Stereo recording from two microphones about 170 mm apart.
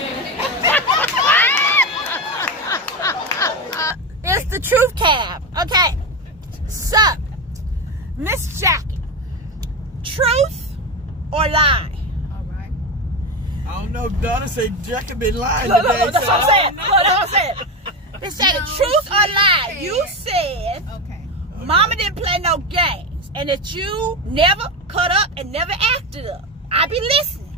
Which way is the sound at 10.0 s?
35° right (ahead or behind).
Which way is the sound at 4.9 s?
30° right (ahead or behind).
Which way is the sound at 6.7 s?
20° right (ahead or behind).